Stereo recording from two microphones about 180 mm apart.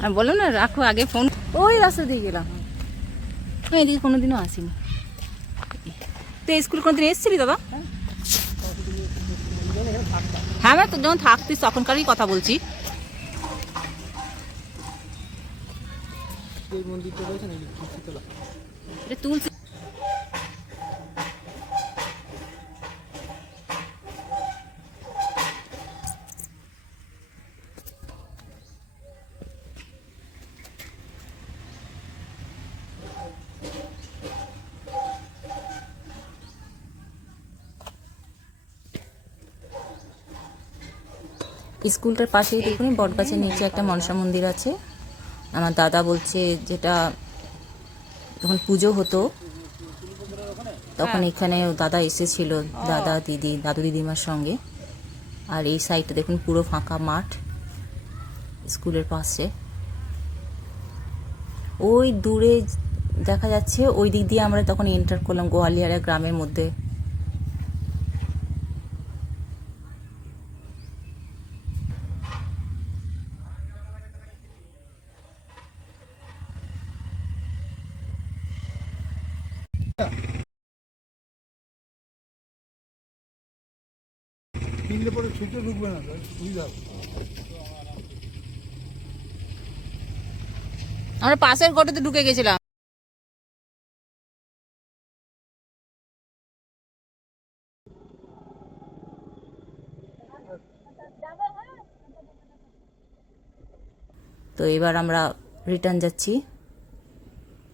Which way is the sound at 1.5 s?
15° left (ahead or behind).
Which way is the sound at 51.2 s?
15° left (ahead or behind).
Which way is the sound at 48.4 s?
15° left (ahead or behind).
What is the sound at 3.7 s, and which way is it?
Speech, 25° left (ahead or behind).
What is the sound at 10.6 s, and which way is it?
Speech, 5° right (ahead or behind).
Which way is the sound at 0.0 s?
5° left (ahead or behind).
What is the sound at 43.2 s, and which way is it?
A woman's voice, 15° left (ahead or behind).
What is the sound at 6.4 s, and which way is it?
Speech, 10° right (ahead or behind).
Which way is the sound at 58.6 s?
15° left (ahead or behind).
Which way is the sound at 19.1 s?
5° left (ahead or behind).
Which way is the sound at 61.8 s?
10° left (ahead or behind).